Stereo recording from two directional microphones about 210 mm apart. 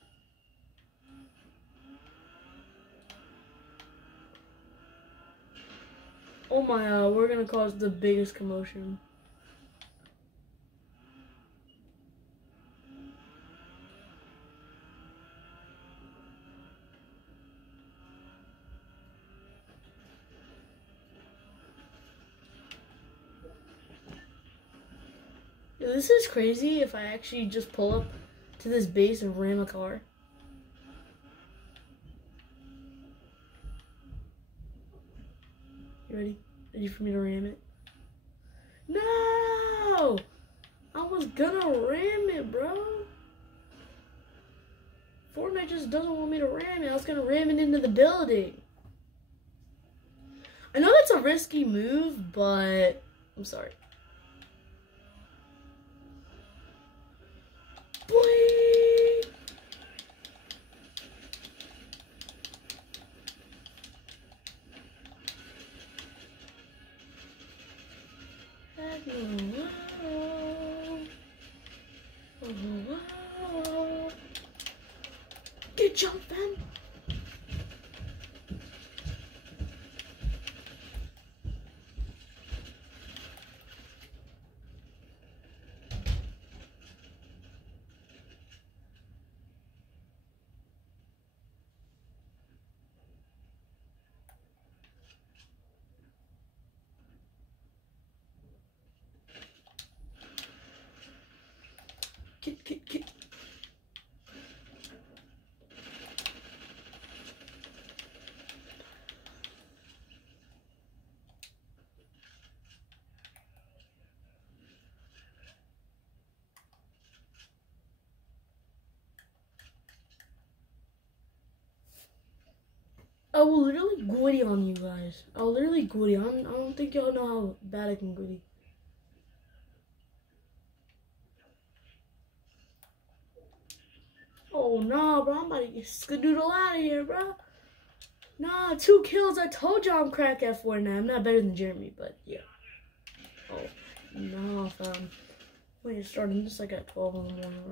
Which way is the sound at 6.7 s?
50° left (ahead or behind).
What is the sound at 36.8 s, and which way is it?
A woman's voice, 50° left (ahead or behind).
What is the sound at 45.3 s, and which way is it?
A woman's voice, 50° left (ahead or behind).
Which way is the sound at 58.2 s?
35° left (ahead or behind).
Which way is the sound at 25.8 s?
50° left (ahead or behind).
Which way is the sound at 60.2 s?
35° left (ahead or behind).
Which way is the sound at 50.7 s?
50° left (ahead or behind).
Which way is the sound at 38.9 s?
50° left (ahead or behind).